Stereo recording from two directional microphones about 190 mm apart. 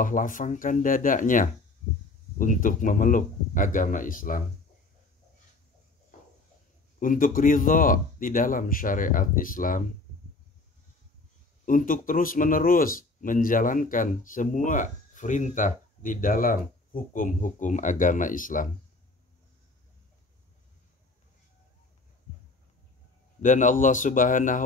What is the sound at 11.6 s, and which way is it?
A man's voice, 45° left (ahead or behind).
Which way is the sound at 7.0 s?
45° left (ahead or behind).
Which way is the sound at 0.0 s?
45° left (ahead or behind).